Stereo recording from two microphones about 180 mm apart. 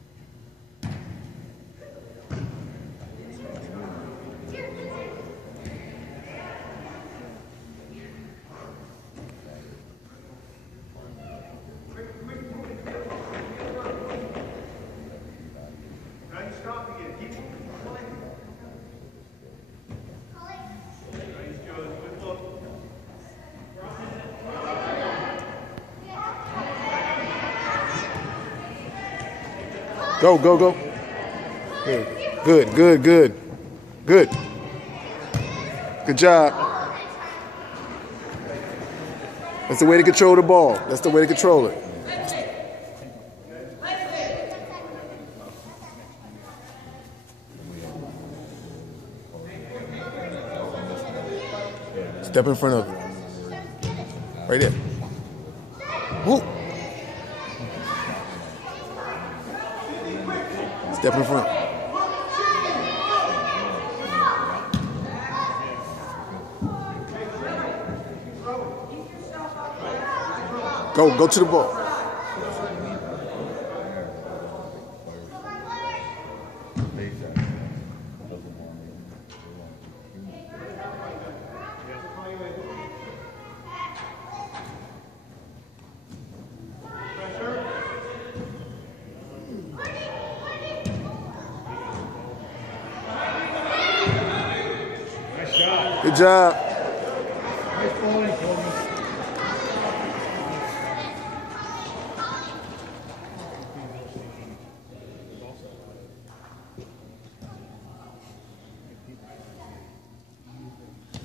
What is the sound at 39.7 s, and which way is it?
Speech, 15° left (ahead or behind).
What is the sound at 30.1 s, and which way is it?
Speech, 10° left (ahead or behind).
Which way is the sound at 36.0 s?
5° left (ahead or behind).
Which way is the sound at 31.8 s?
10° left (ahead or behind).